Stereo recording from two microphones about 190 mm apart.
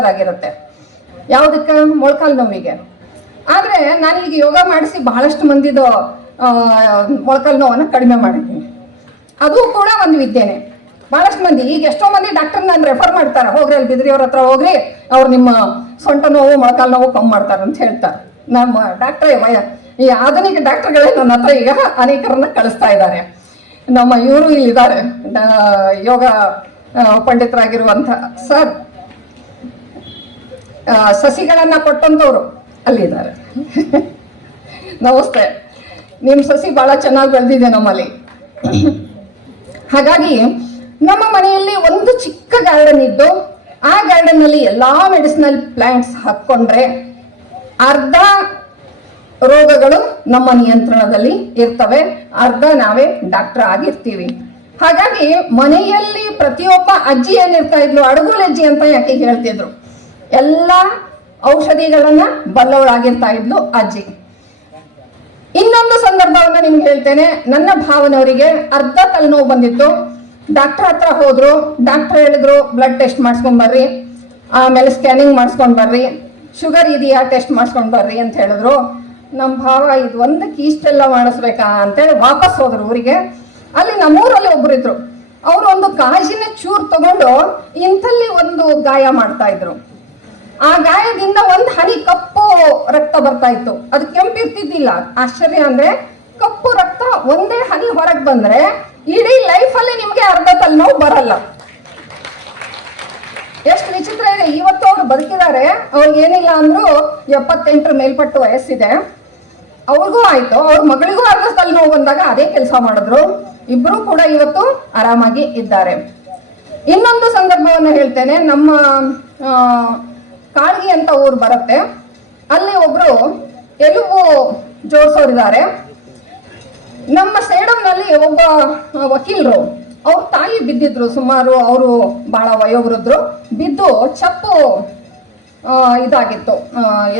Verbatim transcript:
ಆಗಿರುತ್ತೆ. ಯಾವುದಕ್ಕೆ? ಮೊಳಕಾಲು ನೋವಿಗೆ. ಆದ್ರೆ ನಾನು ಈಗ ಯೋಗ ಮಾಡಿಸಿ ಬಹಳಷ್ಟು ಮಂದಿದು ಮೊಳಕಾಲು ನೋವನ್ನು ಕಡಿಮೆ ಮಾಡಿದ್ದೀನಿ. ಅದು ಕೂಡ ಒಂದು ವಿದ್ಯೆನೆ. ಬಹಳಷ್ಟು ಮಂದಿ ಈಗ ಎಷ್ಟೋ ಮಂದಿ ಡಾಕ್ಟರ್ ನಾನು ರೆಫರ್ ಮಾಡ್ತಾರೆ, ಹೋಗ್ರಿ ಅಲ್ಲಿ ಬಿದ್ರಿ ಅವ್ರ ಹತ್ರ ಹೋಗ್ರಿ, ಅವ್ರು ನಿಮ್ಮ ಸೊಂಟ ನೋವು ಮೊಳಕಾಲು ನೋವು ಕಮ್ಮಿ ಮಾಡ್ತಾರೆ ಅಂತ ಹೇಳ್ತಾರೆ. ನಮ್ಮ ಡಾಕ್ಟ್ರೇ ವಯ ಈ ಆಧುನಿಕ ಡಾಕ್ಟರ್ಗಳೇ ನನ್ನ ಹತ್ರ ಈಗ ಅನೇಕರನ್ನ ಕಳಿಸ್ತಾ ಇದ್ದಾರೆ. ನಮ್ಮ ಇವರು ಇಲ್ಲಿದ್ದಾರೆ, ಯೋಗ ಪಂಡಿತರಾಗಿರುವಂಥ ಸರ್ ಸಸಿಗಳನ್ನ ಕೊಟ್ಟಂತವ್ರು ಅಲ್ಲಿದ್ದಾರೆ. ನಮಸ್ತೆ. ನಿಮ್ಮ ಸಸಿ ಬಹಳ ಚೆನ್ನಾಗಿ ಬೆಳೆದಿದೆ ನಮ್ಮಲ್ಲಿ. ಹಾಗಾಗಿ ನಮ್ಮ ಮನೆಯಲ್ಲಿ ಒಂದು ಚಿಕ್ಕ ಗಾರ್ಡನ್ ಇದ್ದು ಆ ಗಾರ್ಡನ್ ನಲ್ಲಿ ಎಲ್ಲಾ ಮೆಡಿಸಿನಲ್ ಪ್ಲಾಂಟ್ಸ್ ಹಾಕೊಂಡ್ರೆ ಅರ್ಧ ರೋಗಗಳು ನಮ್ಮ ನಿಯಂತ್ರಣದಲ್ಲಿ ಇರ್ತವೆ, ಅರ್ಧ ನಾವೇ ಡಾಕ್ಟರ್ ಆಗಿರ್ತೀವಿ. ಹಾಗಾಗಿ ಮನೆಯಲ್ಲಿ ಪ್ರತಿಯೊಬ್ಬ ಅಜ್ಜಿ ಏನಿರ್ತಾ ಇದ್ಲು, ಅಡುಗುಲ್ ಅಜ್ಜಿ ಅಂತ ಯಾಕೆ ಹೇಳ್ತಿದ್ರು, ಎಲ್ಲ ಔಷಧಿಗಳನ್ನ ಬಲ್ಲವಳಾಗಿರ್ತಾ ಇದ್ಲು ಅಜ್ಜಿ. ಇನ್ನೊಂದು ಸಂದರ್ಭವನ್ನ ನಿಮ್ಗೆ ಹೇಳ್ತೇನೆ. ನನ್ನ ಭಾವನವರಿಗೆ ಅರ್ಧ ತಲೆನೋವು ಬಂದಿತ್ತು, ಡಾಕ್ಟರ್ ಹತ್ರ ಹೋದ್ರು. ಡಾಕ್ಟರ್ ಹೇಳಿದ್ರು ಬ್ಲಡ್ ಟೆಸ್ಟ್ ಮಾಡಿಸ್ಕೊಂಡ್ ಬರ್ರಿ, ಆಮೇಲೆ ಸ್ಕ್ಯಾನಿಂಗ್ ಮಾಡಿಸ್ಕೊಂಡ್ ಬರ್ರಿ, ಶುಗರ್ ಇದೆಯಾ ಟೆಸ್ಟ್ ಮಾಡಿಸ್ಕೊಂಡ್ ಬರ್ರಿ ಅಂತ ಹೇಳಿದ್ರು. ನಮ್ಮ ಭಾವ ಇದು ಒಂದಕ್ಕೆ ಇಷ್ಟೆಲ್ಲ ಮಾಡಿಸ್ಬೇಕಾ ಅಂತೇಳಿ ವಾಪಸ್ ಹೋದ್ರು ಊರಿಗೆ. ಅಲ್ಲಿ ನಮ್ಮೂರಲ್ಲಿ ಒಬ್ರು ಇದ್ರು, ಅವರು ಒಂದು ಕಾಜಿನ ಚೂರ್ ತಗೊಂಡು ಇಂಥಲ್ಲಿ ಒಂದು ಗಾಯ ಮಾಡ್ತಾ ಇದ್ರು. ಆ ಗಾಯದಿಂದ ಒಂದು ಹನಿ ಕಪ್ಪು ರಕ್ತ ಬರ್ತಾ ಇತ್ತು, ಅದು ಕೆಂಪಿರ್ತಿದ್ದಿಲ್ಲ. ಆಶ್ಚರ್ಯ ಅಂದ್ರೆ ಕಪ್ಪು ರಕ್ತ ಒಂದೇ ಹನಿ ಹೊರಗೆ ಬಂದ್ರೆ ಇಡೀ ಲೈಫ್ ಅಲ್ಲಿ ನಿಮ್ಗೆ ಅರ್ಧ ತಲೆನೋವು ಬರಲ್ಲ. ಎಷ್ಟು ವಿಚಿತ್ರ ಇದೆ. ಇವತ್ತು ಅವ್ರು ಬದುಕಿದ್ದಾರೆ, ಅವ್ರಿಗೆ ಏನಿಲ್ಲ ಅಂದ್ರು ಎಪ್ಪತ್ತೆಂಟರ ಮೇಲ್ಪಟ್ಟು ವಯಸ್ಸಿದೆ. ಅವ್ರಿಗೂ ಆಯ್ತು, ಅವ್ರ ಮಗಳಿಗೂ ಅರ್ಧ ತಲೆನೋವು ಬಂದಾಗ ಅದೇ ಕೆಲಸ ಮಾಡಿದ್ರು. ಇಬ್ರು ಕೂಡ ಇವತ್ತು ಆರಾಮಾಗಿ ಇದ್ದಾರೆ. ಇನ್ನೊಂದು ಸಂದರ್ಭವನ್ನ ಹೇಳ್ತೇನೆ. ನಮ್ಮ ಕಾಳ್ಗಿ ಅಂತ ಊರು ಬರುತ್ತೆ, ಅಲ್ಲಿ ಒಬ್ರು ಎಲುಬು ಜೋಡಿಸೋರಿದ್ದಾರೆ. ನಮ್ಮ ಸೇಡಂನಲ್ಲಿ ಒಬ್ಬ ವಕೀಲರು, ಅವ್ರ ತಾಯಿ ಬಿದ್ದಿದ್ರು. ಸುಮಾರು ಅವರು ಬಹಳ ವಯೋವೃದ್ಧರು, ಬಿದ್ದು ಚಪ್ಪು ಇದಾಗಿತ್ತು.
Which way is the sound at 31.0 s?
40° left (ahead or behind).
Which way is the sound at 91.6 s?
40° left (ahead or behind).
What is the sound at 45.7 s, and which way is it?
A woman's voice, 40° left (ahead or behind).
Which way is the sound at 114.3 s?
40° left (ahead or behind).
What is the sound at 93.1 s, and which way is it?
A woman's voice, 40° left (ahead or behind).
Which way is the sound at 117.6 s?
40° left (ahead or behind).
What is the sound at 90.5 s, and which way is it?
A woman's voice, 40° left (ahead or behind).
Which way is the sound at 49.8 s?
40° left (ahead or behind).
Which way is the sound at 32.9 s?
35° left (ahead or behind).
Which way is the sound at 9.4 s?
40° left (ahead or behind).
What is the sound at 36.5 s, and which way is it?
A woman's voice, 40° left (ahead or behind).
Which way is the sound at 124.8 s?
40° left (ahead or behind).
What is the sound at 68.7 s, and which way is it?
A woman's voice, 40° left (ahead or behind).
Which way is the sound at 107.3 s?
35° left (ahead or behind).